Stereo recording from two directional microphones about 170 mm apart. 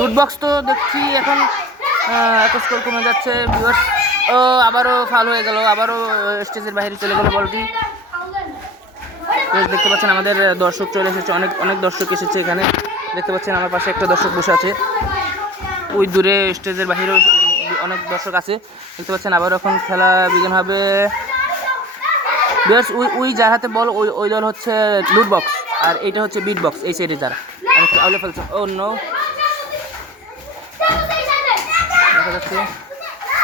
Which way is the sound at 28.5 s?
30° right (ahead or behind).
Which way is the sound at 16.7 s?
10° right (ahead or behind).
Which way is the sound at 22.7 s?
20° right (ahead or behind).